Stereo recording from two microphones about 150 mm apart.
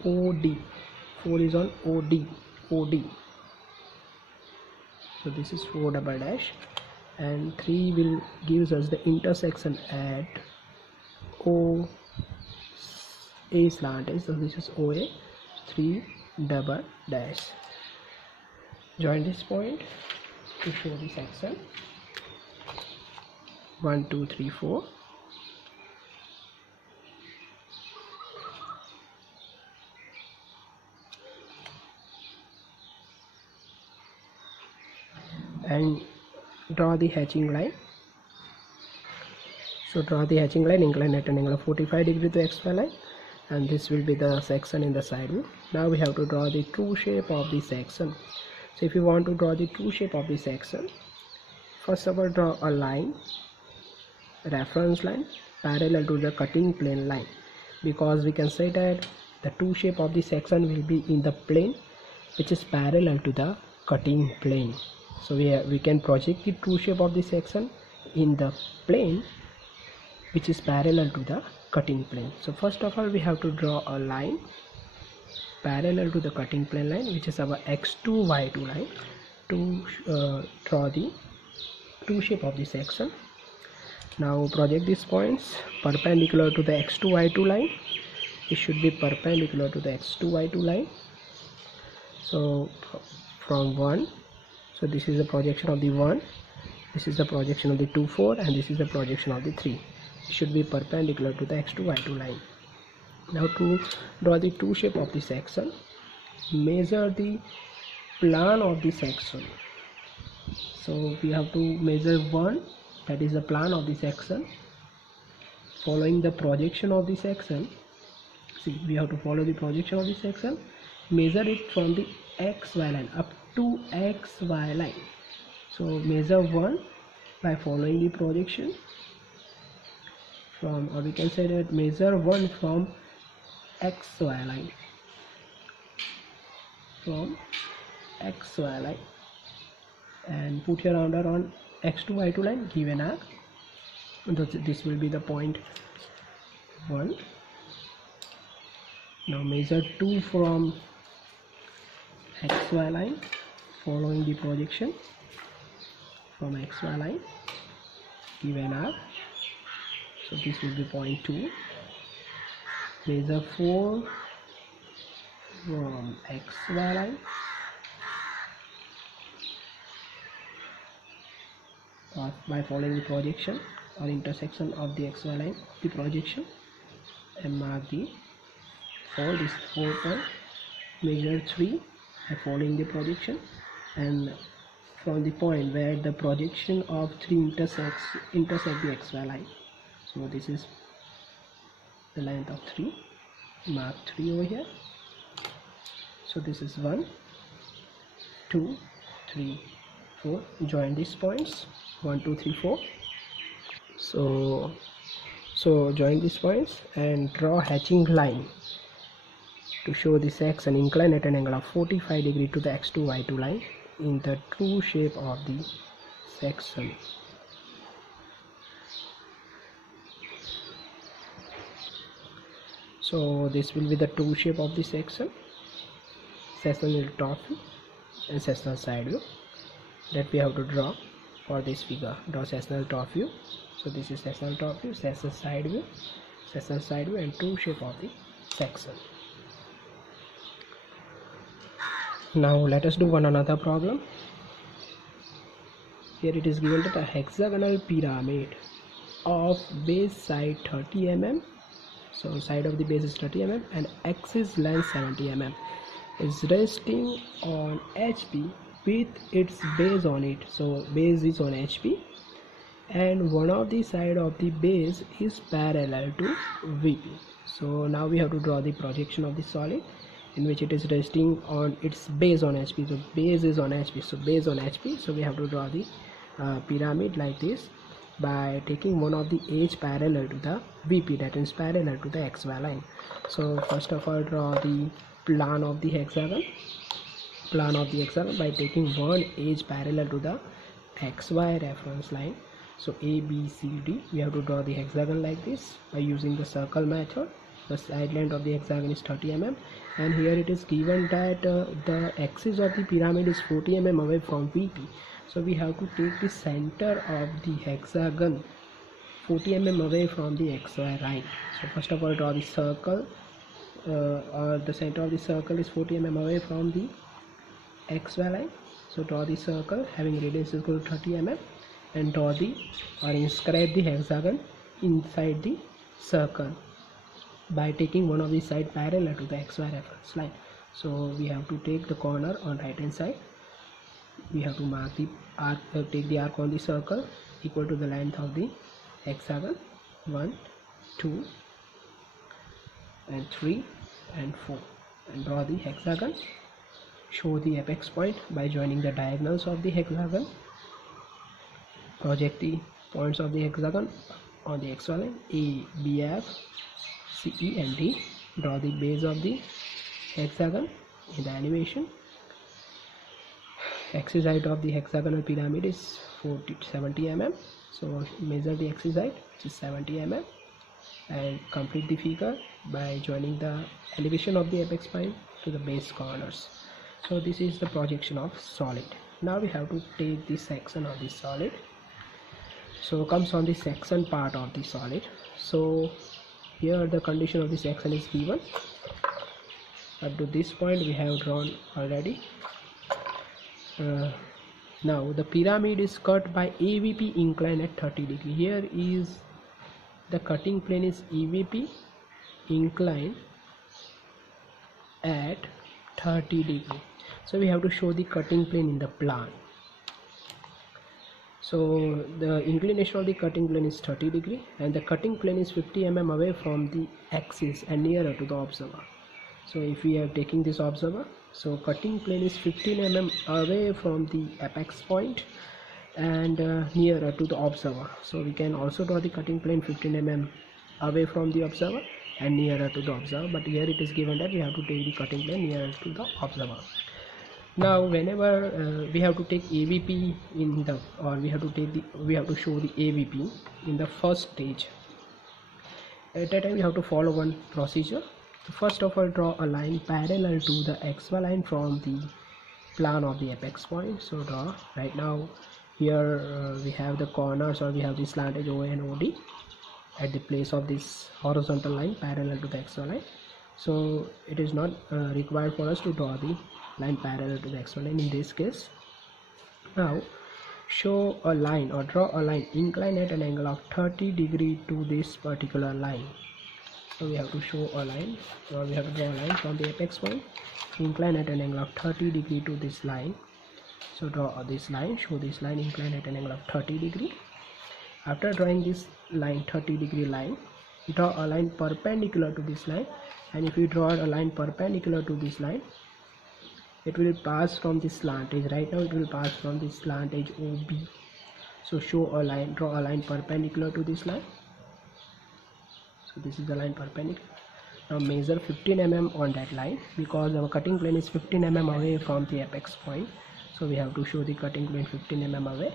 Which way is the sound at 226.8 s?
35° left (ahead or behind).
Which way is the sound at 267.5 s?
40° left (ahead or behind).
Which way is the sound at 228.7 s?
40° left (ahead or behind).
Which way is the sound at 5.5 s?
25° left (ahead or behind).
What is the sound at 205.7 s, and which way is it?
Speech, 45° left (ahead or behind).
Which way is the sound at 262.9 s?
45° left (ahead or behind).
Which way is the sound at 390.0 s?
30° left (ahead or behind).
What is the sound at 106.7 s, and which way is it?
Speech, 30° left (ahead or behind).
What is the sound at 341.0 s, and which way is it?
Speech, 35° left (ahead or behind).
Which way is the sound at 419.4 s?
30° left (ahead or behind).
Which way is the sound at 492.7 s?
20° left (ahead or behind).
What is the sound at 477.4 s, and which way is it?
Speech, 40° left (ahead or behind).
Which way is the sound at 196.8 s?
30° left (ahead or behind).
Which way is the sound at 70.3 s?
40° left (ahead or behind).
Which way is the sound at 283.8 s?
35° left (ahead or behind).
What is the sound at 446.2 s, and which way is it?
Speech, 30° left (ahead or behind).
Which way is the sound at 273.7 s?
25° left (ahead or behind).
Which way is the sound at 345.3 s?
35° left (ahead or behind).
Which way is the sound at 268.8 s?
55° left (ahead or behind).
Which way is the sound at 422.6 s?
25° left (ahead or behind).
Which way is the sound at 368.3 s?
35° left (ahead or behind).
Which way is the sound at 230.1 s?
30° left (ahead or behind).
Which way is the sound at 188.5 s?
15° right (ahead or behind).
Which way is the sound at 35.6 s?
20° left (ahead or behind).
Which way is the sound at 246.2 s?
45° left (ahead or behind).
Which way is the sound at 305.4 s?
30° left (ahead or behind).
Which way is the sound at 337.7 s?
30° left (ahead or behind).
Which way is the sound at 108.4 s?
30° left (ahead or behind).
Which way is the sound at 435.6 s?
20° left (ahead or behind).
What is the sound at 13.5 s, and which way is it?
Speech, 25° left (ahead or behind).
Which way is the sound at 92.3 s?
20° left (ahead or behind).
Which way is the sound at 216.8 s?
25° left (ahead or behind).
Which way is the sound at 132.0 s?
45° left (ahead or behind).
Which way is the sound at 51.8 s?
25° left (ahead or behind).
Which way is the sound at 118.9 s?
35° left (ahead or behind).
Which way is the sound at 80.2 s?
40° left (ahead or behind).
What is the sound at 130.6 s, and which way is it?
Speech, 50° left (ahead or behind).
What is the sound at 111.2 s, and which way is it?
Speech, 35° left (ahead or behind).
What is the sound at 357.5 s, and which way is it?
Speech, 35° left (ahead or behind).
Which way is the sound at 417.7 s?
30° left (ahead or behind).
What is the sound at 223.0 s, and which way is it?
Speech, 40° left (ahead or behind).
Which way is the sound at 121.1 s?
40° left (ahead or behind).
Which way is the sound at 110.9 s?
45° left (ahead or behind).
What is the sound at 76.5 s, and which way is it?
Speech, 10° left (ahead or behind).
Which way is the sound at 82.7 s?
25° left (ahead or behind).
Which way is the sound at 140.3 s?
35° left (ahead or behind).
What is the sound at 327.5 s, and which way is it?
Speech, 35° left (ahead or behind).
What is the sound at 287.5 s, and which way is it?
Speech, 25° left (ahead or behind).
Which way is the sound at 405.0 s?
30° left (ahead or behind).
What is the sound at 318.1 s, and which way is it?
Speech, 25° left (ahead or behind).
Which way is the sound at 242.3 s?
50° left (ahead or behind).